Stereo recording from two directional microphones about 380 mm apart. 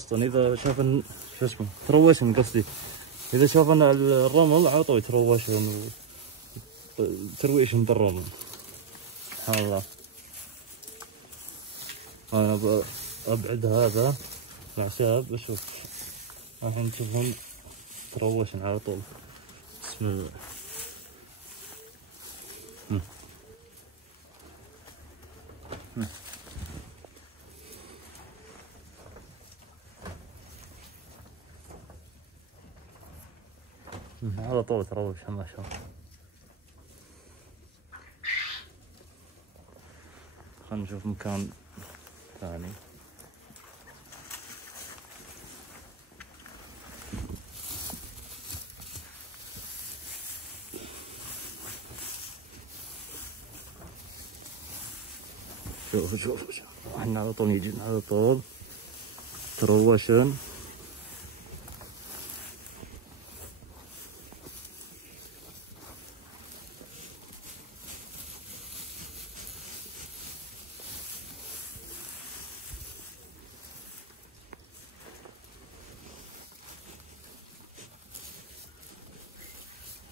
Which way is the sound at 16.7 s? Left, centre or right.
Right.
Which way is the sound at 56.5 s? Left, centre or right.
Centre.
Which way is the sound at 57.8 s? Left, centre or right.
Right.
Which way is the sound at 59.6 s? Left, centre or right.
Right.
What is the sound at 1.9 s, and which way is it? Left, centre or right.
Speech, right.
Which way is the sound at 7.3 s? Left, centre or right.
Centre.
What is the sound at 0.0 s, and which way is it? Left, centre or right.
Speech, centre.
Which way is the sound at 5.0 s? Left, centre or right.
Right.